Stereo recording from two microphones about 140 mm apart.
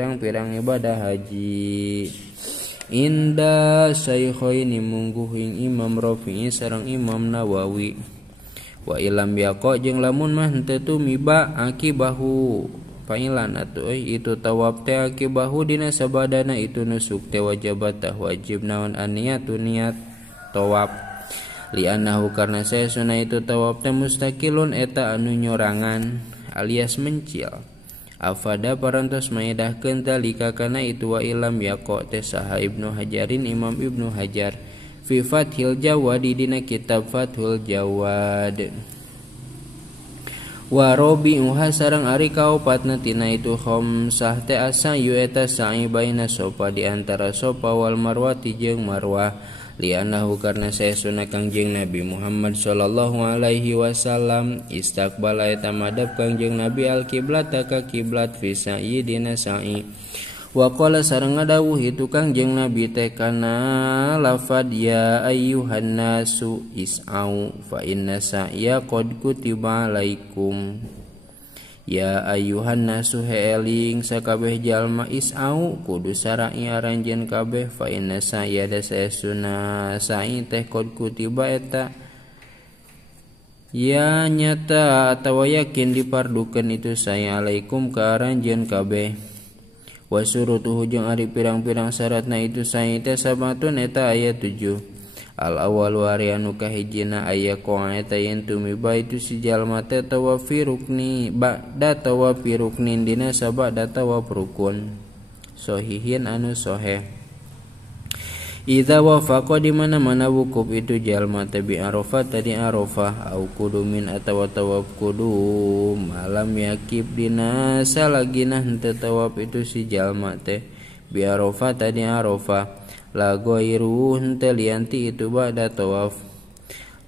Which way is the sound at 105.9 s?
35° right (ahead or behind).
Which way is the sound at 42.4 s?
35° right (ahead or behind).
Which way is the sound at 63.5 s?
35° right (ahead or behind).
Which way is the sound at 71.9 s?
35° right (ahead or behind).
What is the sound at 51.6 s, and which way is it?
A man's voice, 60° right (ahead or behind).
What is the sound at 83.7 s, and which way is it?
Speech, 35° right (ahead or behind).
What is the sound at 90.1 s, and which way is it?
Speech, 35° right (ahead or behind).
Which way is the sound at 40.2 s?
35° right (ahead or behind).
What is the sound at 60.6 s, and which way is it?
Speech, 30° right (ahead or behind).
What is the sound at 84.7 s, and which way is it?
Speech, 35° right (ahead or behind).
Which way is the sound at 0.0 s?
30° right (ahead or behind).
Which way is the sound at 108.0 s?
40° right (ahead or behind).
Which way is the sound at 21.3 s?
35° right (ahead or behind).